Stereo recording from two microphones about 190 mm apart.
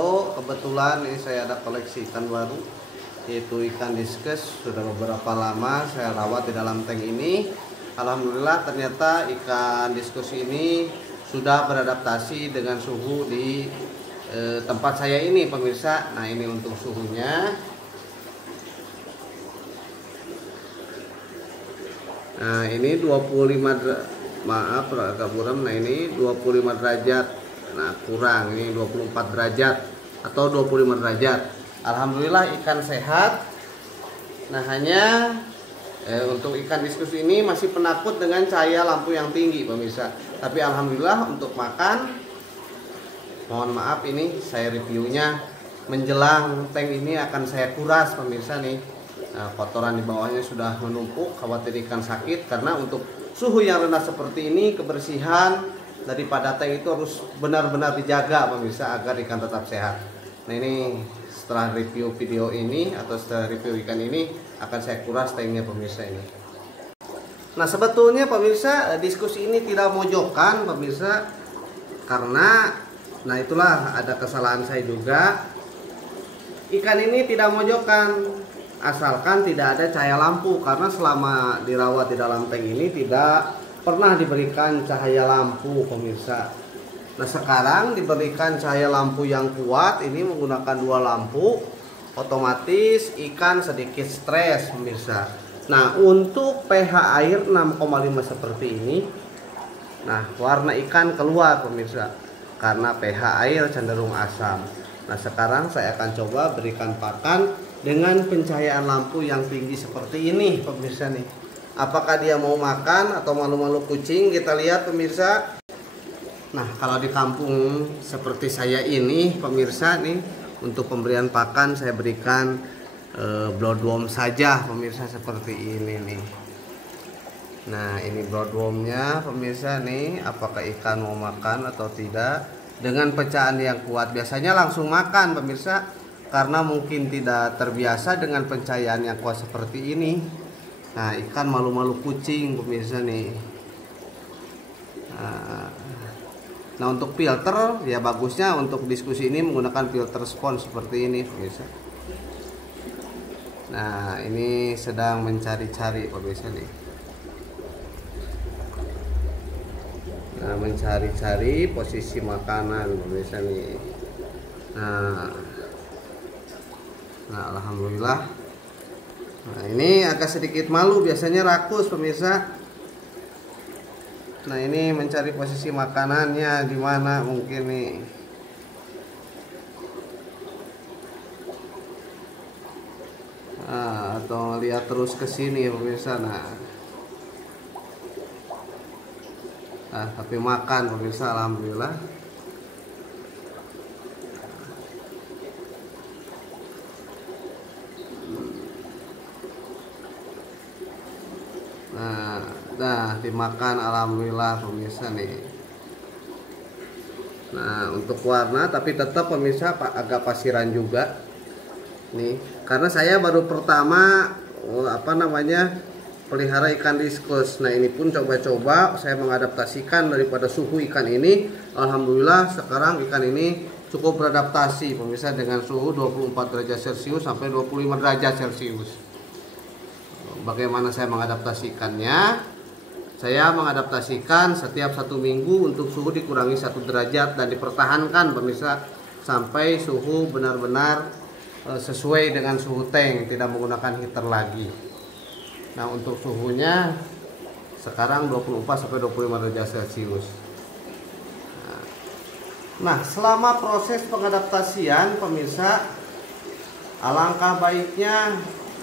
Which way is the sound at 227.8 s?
Centre (ahead or behind).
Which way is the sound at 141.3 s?
Centre (ahead or behind).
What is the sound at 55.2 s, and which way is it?
A man's voice, 5° right (ahead or behind).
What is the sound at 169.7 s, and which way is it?
A man's voice, centre (ahead or behind).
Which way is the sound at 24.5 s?
5° left (ahead or behind).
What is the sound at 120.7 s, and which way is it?
Speech, centre (ahead or behind).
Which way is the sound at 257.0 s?
10° left (ahead or behind).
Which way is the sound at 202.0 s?
5° left (ahead or behind).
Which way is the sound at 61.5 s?
Centre (ahead or behind).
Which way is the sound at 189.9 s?
5° left (ahead or behind).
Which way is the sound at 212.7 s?
5° left (ahead or behind).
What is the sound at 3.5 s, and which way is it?
Speech, 5° right (ahead or behind).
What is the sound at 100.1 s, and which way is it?
Speech, centre (ahead or behind).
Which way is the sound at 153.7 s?
5° left (ahead or behind).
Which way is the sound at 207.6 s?
5° left (ahead or behind).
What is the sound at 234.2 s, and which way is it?
Speech, centre (ahead or behind).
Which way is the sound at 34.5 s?
5° right (ahead or behind).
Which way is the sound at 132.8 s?
5° left (ahead or behind).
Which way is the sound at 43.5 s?
Centre (ahead or behind).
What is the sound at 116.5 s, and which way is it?
Speech, 5° left (ahead or behind).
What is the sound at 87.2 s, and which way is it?
Speech, 5° left (ahead or behind).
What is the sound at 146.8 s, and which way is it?
Speech, 5° left (ahead or behind).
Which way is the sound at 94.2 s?
Centre (ahead or behind).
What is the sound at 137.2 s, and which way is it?
Speech, centre (ahead or behind).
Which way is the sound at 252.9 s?
10° left (ahead or behind).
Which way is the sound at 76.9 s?
10° left (ahead or behind).